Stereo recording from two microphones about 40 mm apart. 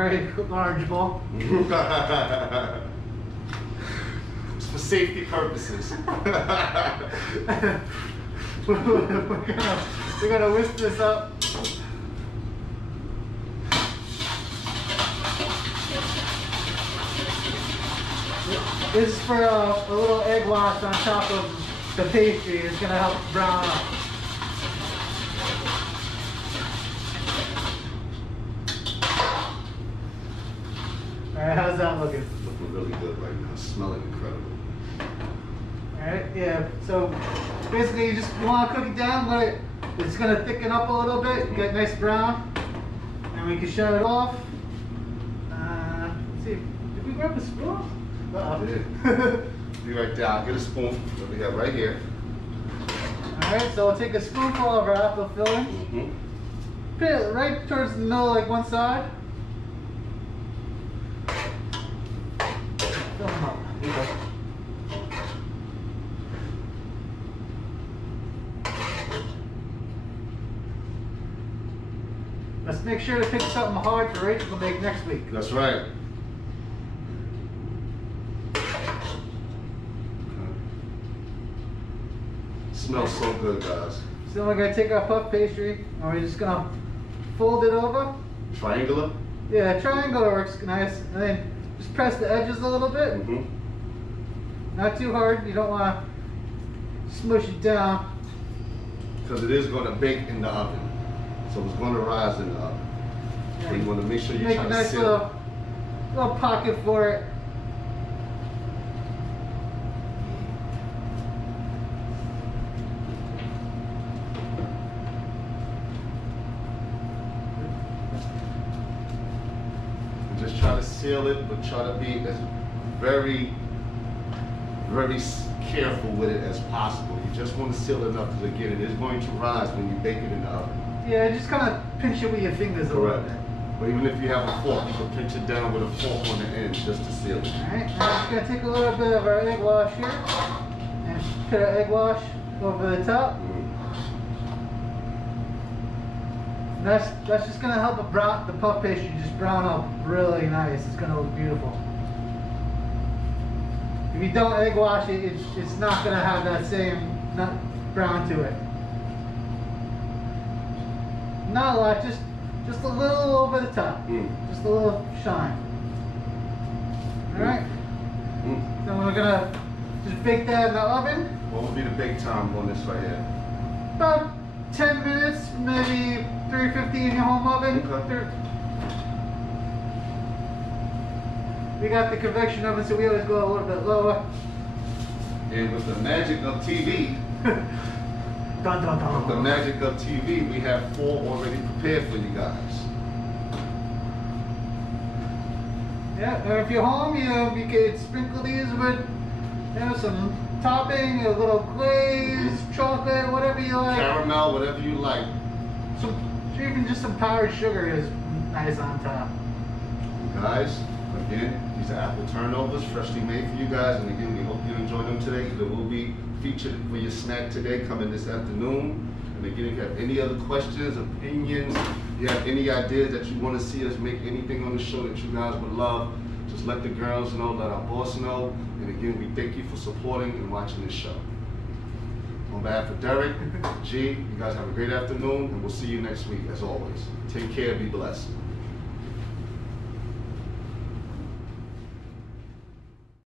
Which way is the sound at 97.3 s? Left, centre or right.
Centre.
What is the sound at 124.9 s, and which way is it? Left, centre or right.
A man's voice, centre.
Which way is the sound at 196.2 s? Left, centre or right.
Right.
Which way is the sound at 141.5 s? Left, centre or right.
Right.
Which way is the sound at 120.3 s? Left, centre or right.
Centre.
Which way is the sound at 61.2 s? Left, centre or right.
Centre.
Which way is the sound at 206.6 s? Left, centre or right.
Centre.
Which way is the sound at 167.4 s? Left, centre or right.
Right.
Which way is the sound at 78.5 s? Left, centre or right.
Centre.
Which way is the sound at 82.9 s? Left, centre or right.
Centre.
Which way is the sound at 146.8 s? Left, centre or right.
Right.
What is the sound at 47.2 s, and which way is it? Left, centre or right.
A woman's voice, right.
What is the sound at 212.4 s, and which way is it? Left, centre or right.
Speech, right.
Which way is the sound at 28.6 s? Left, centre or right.
Centre.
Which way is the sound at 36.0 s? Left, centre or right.
Right.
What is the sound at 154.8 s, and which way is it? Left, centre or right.
A man's voice, right.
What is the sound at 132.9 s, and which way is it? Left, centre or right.
Speech, centre.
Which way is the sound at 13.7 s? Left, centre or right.
Centre.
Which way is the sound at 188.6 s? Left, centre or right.
Right.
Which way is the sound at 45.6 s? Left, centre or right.
Right.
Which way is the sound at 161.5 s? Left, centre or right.
Right.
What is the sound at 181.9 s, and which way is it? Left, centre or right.
A man's voice, right.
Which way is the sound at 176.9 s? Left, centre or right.
Right.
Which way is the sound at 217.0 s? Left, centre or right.
Centre.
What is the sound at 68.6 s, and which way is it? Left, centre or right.
Stir, centre.